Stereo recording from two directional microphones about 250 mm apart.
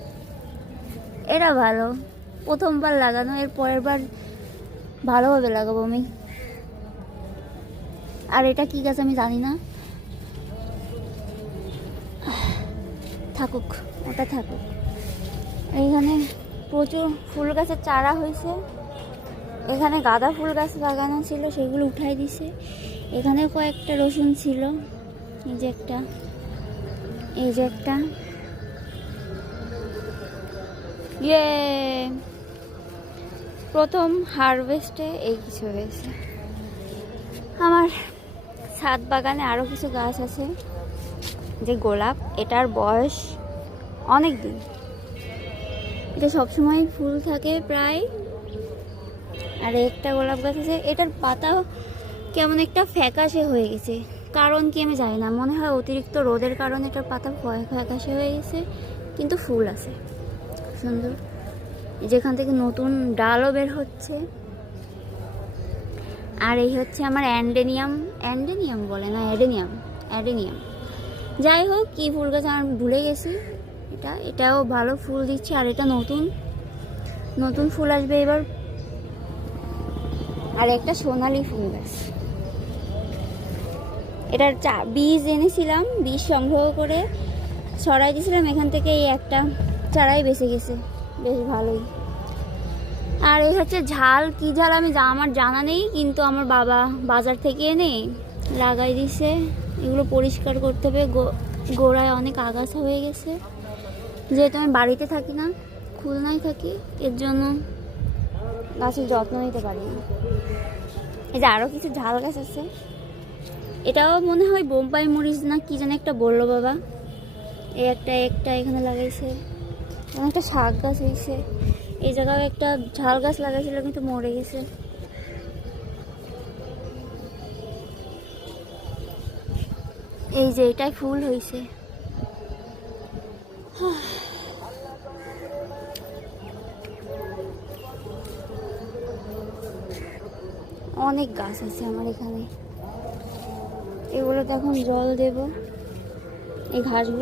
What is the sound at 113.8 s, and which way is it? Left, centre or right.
Speech, right.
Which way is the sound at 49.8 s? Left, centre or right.
Centre.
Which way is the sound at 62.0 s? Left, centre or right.
Centre.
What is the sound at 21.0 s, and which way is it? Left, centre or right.
A woman's voice, centre.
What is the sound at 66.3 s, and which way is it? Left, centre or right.
A woman's voice, centre.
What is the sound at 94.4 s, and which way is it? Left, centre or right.
A woman's voice, centre.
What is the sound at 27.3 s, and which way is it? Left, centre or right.
A woman's voice, centre.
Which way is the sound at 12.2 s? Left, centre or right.
Centre.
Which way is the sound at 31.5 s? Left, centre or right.
Right.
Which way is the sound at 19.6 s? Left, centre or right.
Centre.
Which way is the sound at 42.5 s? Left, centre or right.
Centre.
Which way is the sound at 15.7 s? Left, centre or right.
Centre.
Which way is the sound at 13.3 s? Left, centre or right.
Centre.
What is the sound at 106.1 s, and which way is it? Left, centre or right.
Speech, centre.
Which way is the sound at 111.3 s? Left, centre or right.
Centre.